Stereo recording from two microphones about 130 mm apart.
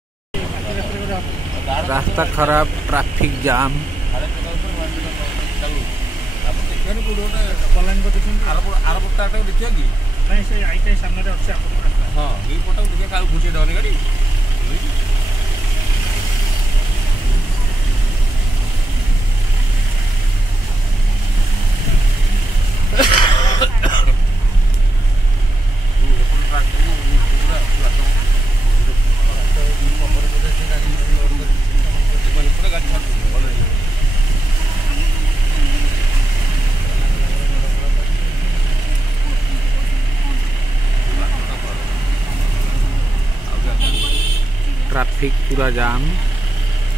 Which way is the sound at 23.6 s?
35° left (ahead or behind).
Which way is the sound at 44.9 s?
15° right (ahead or behind).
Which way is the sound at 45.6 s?
20° right (ahead or behind).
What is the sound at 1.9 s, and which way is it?
Speech, 20° right (ahead or behind).